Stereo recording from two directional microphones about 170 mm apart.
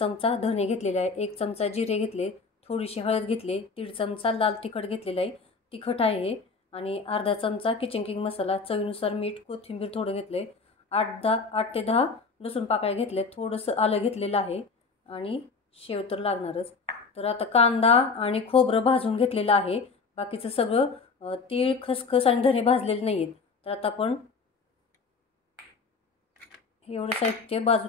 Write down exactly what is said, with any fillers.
चमचा धने घेतलेले आहे, एक चमचा जिरे घेतले, थोडीशी हळद घेतली, दीड चमचा लाल तिखट घेतलेला आहे, तिखट आहे आणि अर्धा चमचा किचन किंग मसाला, चवीनुसार मीठ, कोथिंबीर थोडं घेतले, आठ दहा आठ ते दहा लसूण पाकळ्या घेतले, थोडंसं आलं घेतलेलं आहे आणि शेव तर लागणारच. तर आता कांदा आणि खोबरं भाजून घेतलेलं आहे, बाकीचं सगळं तीळ, खसखस आणि धने भाजलेले नाही आहेत. तर आता आपण एवढं साहित्य बाजू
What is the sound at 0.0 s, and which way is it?
A woman's voice, 35° left (ahead or behind).